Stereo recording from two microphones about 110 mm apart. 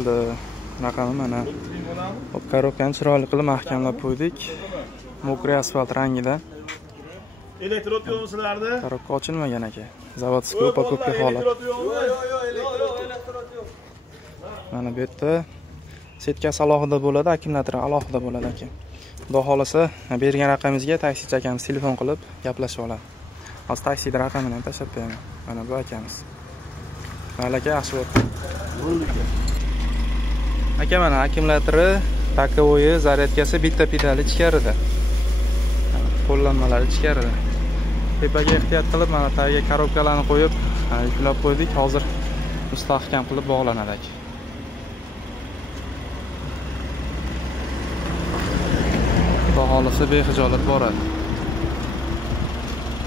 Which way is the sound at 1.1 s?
5° left (ahead or behind).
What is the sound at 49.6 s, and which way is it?
Speech, 45° left (ahead or behind).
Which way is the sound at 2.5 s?
25° left (ahead or behind).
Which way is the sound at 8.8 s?
25° left (ahead or behind).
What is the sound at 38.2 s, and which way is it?
Speech, 35° left (ahead or behind).